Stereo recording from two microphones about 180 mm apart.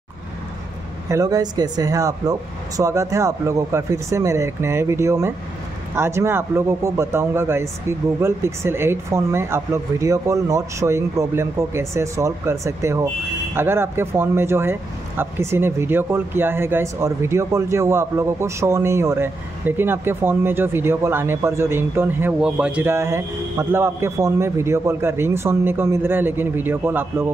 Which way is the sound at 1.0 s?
20° right (ahead or behind).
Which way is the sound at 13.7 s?
15° right (ahead or behind).